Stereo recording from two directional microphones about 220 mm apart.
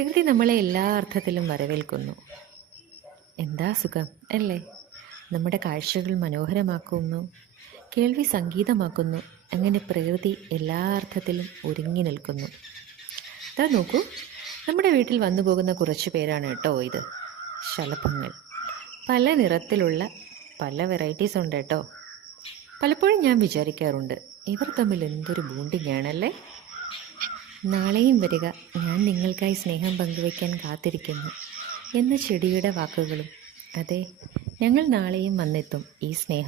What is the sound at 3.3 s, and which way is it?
A woman's voice, 45° right (ahead or behind).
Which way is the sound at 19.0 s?
50° right (ahead or behind).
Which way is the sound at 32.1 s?
40° right (ahead or behind).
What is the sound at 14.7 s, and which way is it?
A woman's voice, 45° right (ahead or behind).